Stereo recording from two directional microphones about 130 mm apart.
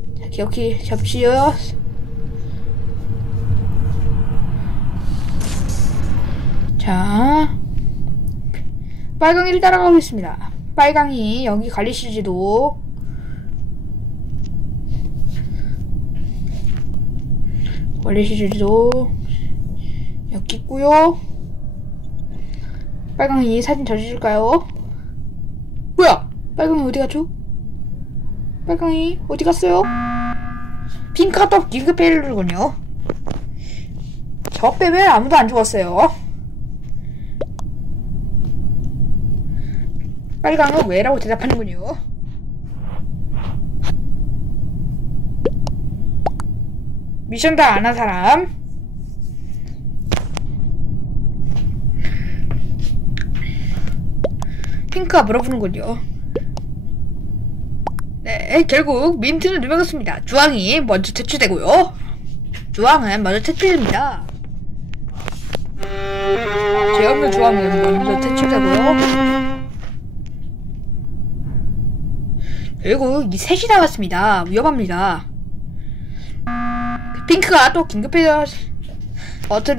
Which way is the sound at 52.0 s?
15° right (ahead or behind).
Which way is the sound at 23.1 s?
5° right (ahead or behind).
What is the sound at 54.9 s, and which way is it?
Speech, 5° right (ahead or behind).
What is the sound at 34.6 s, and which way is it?
Speech, 25° right (ahead or behind).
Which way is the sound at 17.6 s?
Centre (ahead or behind).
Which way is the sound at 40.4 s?
5° right (ahead or behind).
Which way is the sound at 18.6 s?
Centre (ahead or behind).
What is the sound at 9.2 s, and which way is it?
A woman's voice, 5° right (ahead or behind).